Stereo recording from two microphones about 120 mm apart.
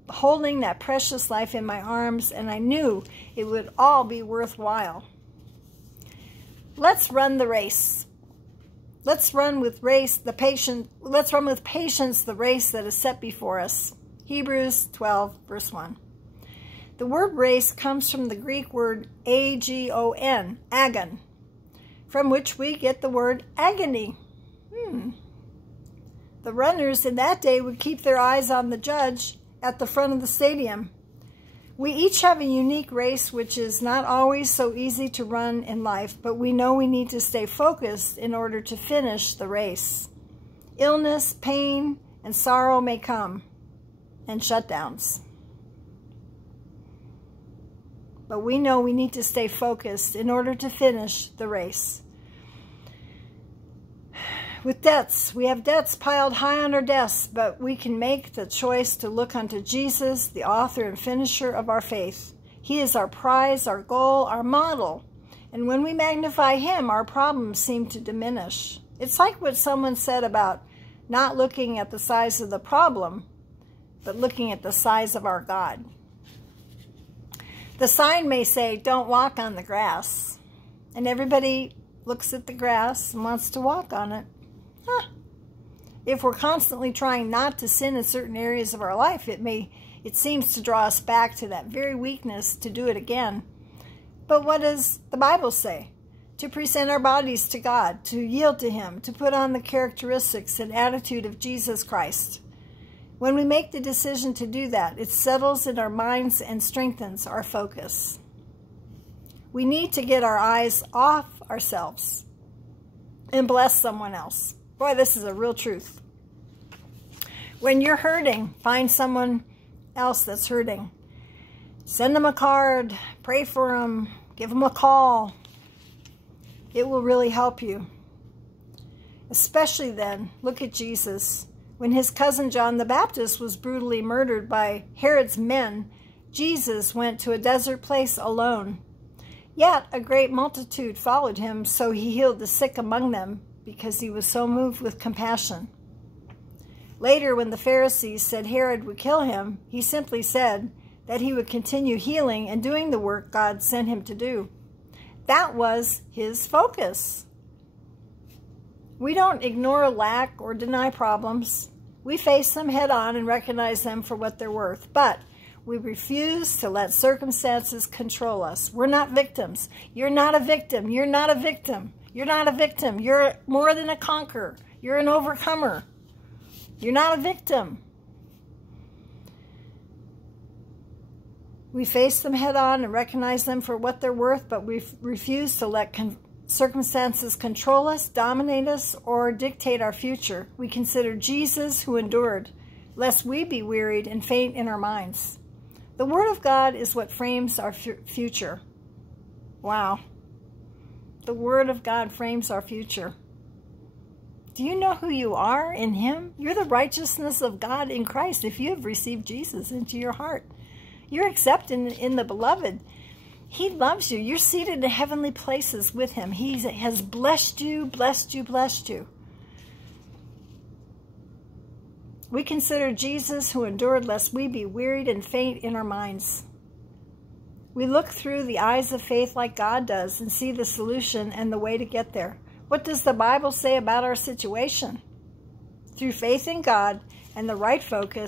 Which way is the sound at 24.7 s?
20° left (ahead or behind).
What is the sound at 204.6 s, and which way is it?
A woman's voice, 15° left (ahead or behind).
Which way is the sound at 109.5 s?
20° left (ahead or behind).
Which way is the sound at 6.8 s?
15° left (ahead or behind).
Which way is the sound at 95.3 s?
20° left (ahead or behind).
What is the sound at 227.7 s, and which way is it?
A woman's voice, 15° left (ahead or behind).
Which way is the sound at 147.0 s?
20° left (ahead or behind).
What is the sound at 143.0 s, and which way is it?
A woman's voice, 20° left (ahead or behind).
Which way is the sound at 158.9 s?
15° left (ahead or behind).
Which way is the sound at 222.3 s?
15° left (ahead or behind).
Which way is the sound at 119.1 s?
15° left (ahead or behind).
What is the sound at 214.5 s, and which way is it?
A woman's voice, 20° left (ahead or behind).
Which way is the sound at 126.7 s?
20° left (ahead or behind).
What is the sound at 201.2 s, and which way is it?
A woman's voice, 15° left (ahead or behind).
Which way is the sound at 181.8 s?
20° left (ahead or behind).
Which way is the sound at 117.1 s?
15° left (ahead or behind).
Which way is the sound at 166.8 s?
20° left (ahead or behind).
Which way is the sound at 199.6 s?
15° left (ahead or behind).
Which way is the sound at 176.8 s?
20° left (ahead or behind).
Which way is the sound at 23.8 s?
20° left (ahead or behind).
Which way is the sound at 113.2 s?
20° left (ahead or behind).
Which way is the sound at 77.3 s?
20° left (ahead or behind).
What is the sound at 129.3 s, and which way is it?
A woman's voice, 20° left (ahead or behind).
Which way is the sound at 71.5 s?
20° left (ahead or behind).